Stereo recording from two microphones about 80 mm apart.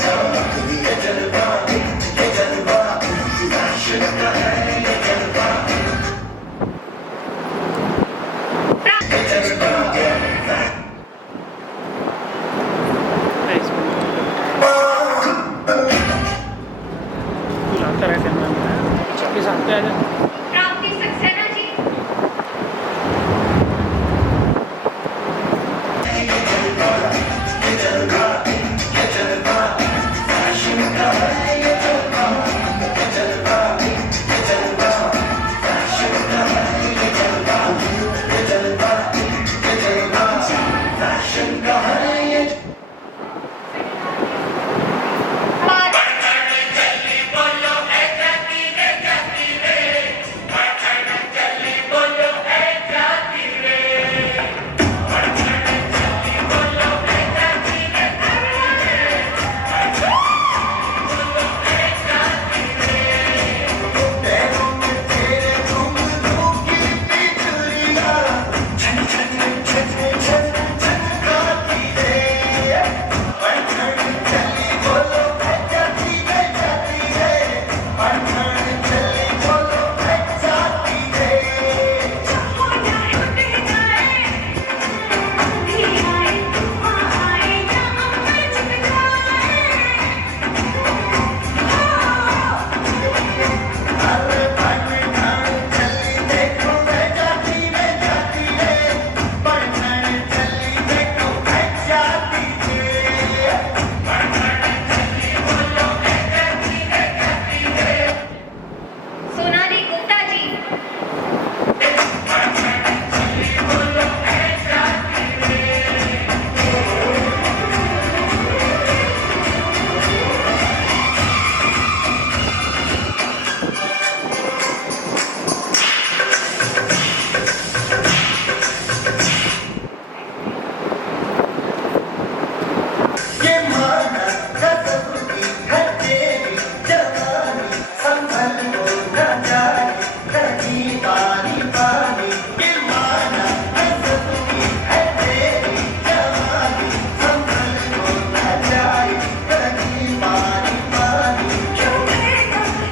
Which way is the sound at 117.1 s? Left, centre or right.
Left.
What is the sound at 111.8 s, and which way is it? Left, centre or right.
Music, left.